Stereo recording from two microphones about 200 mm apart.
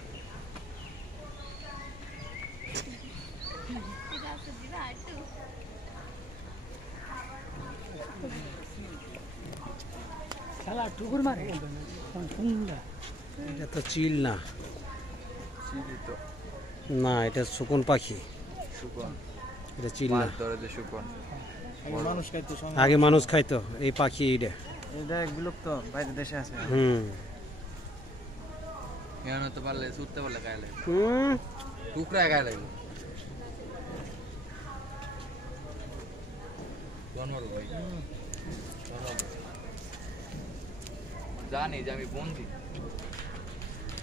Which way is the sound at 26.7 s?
25° left (ahead or behind).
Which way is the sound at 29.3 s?
60° right (ahead or behind).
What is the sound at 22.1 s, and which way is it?
Speech, 45° left (ahead or behind).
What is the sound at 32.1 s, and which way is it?
Speech, 50° right (ahead or behind).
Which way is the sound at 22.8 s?
25° left (ahead or behind).